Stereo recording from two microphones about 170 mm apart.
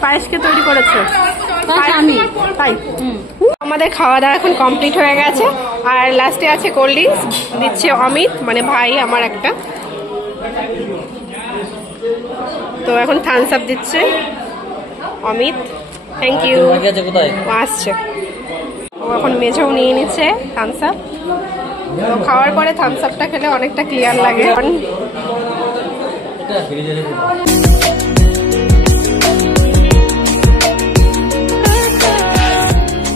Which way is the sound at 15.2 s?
5° right (ahead or behind).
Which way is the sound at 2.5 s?
15° left (ahead or behind).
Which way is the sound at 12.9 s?
5° right (ahead or behind).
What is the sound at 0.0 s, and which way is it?
Speech, 15° left (ahead or behind).